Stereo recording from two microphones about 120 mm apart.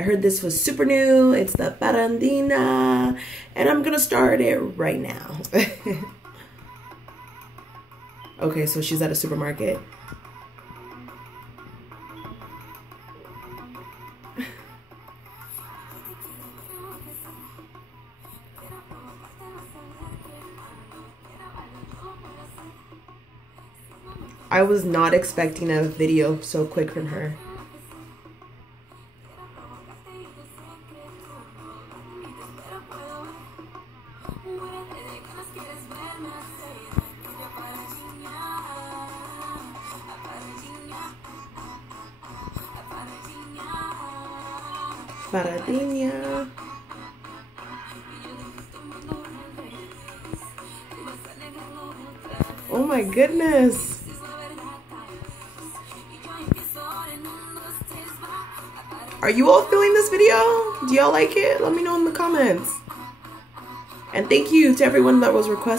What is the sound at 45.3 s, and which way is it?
Speech, 5° right (ahead or behind).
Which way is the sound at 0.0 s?
5° right (ahead or behind).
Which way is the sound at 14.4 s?
5° right (ahead or behind).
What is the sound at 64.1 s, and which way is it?
Speech, 5° right (ahead or behind).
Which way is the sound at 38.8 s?
30° right (ahead or behind).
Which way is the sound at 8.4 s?
5° right (ahead or behind).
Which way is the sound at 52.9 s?
Centre (ahead or behind).